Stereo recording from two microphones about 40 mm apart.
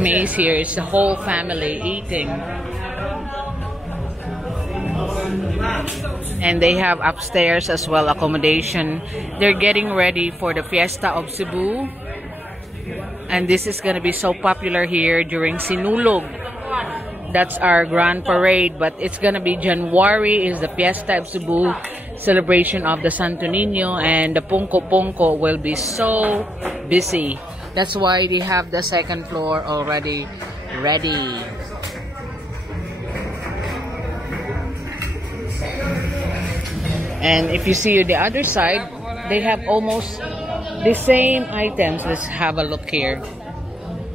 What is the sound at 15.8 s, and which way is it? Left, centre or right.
A woman's voice, right.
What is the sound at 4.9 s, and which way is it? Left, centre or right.
Music, centre.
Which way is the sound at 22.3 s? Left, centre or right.
Right.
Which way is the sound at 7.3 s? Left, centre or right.
Centre.